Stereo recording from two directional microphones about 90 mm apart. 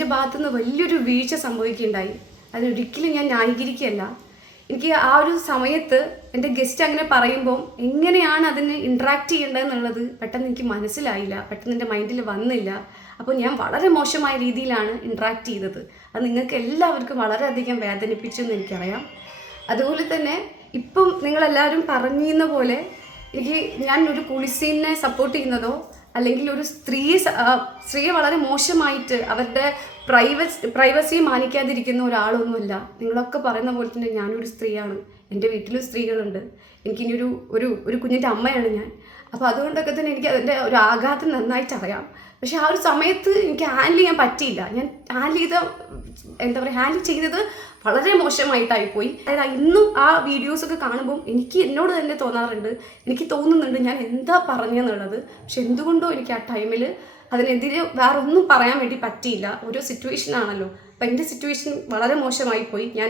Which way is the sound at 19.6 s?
40° right (ahead or behind).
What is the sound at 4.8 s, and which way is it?
A woman's voice, 45° right (ahead or behind).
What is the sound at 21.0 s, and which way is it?
A woman's voice, 30° right (ahead or behind).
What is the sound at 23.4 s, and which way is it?
A woman's voice, 40° right (ahead or behind).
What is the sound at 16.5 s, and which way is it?
A woman's voice, 30° right (ahead or behind).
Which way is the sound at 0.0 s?
35° right (ahead or behind).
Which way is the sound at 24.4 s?
30° right (ahead or behind).